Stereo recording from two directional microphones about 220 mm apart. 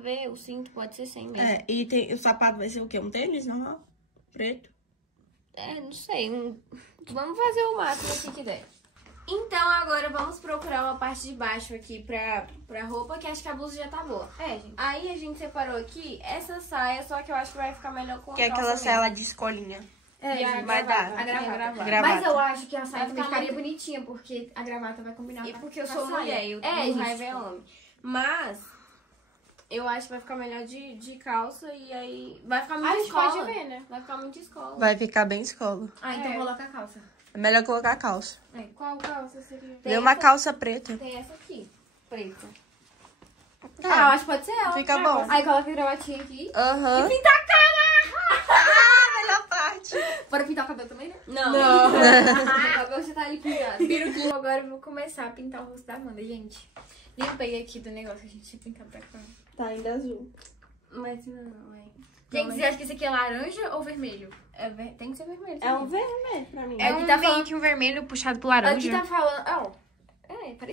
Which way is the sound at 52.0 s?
15° right (ahead or behind).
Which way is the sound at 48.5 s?
15° right (ahead or behind).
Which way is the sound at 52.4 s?
Centre (ahead or behind).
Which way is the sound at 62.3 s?
Centre (ahead or behind).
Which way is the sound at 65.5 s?
15° left (ahead or behind).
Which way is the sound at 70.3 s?
Centre (ahead or behind).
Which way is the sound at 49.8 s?
15° left (ahead or behind).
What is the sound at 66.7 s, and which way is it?
A woman's voice, 5° right (ahead or behind).